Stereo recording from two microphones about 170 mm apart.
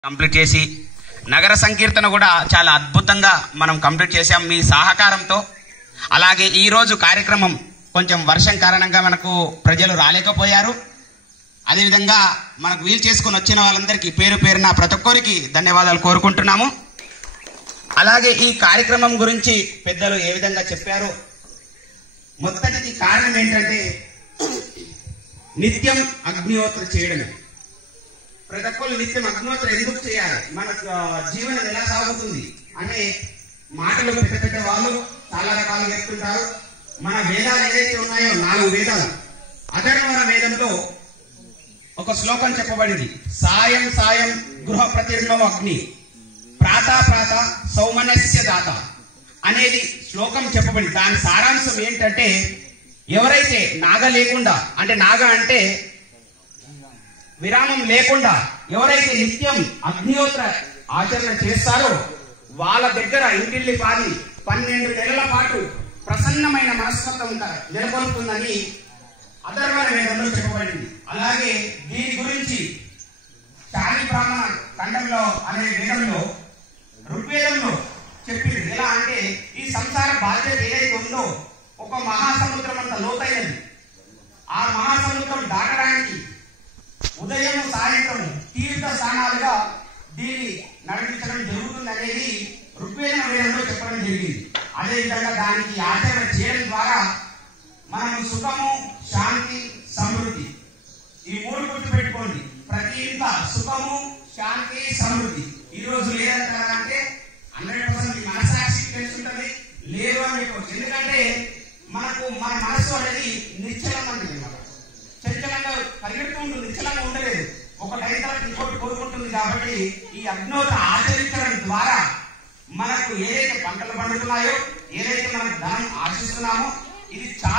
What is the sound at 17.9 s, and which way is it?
A man's voice, 15° right (ahead or behind).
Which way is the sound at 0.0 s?
5° right (ahead or behind).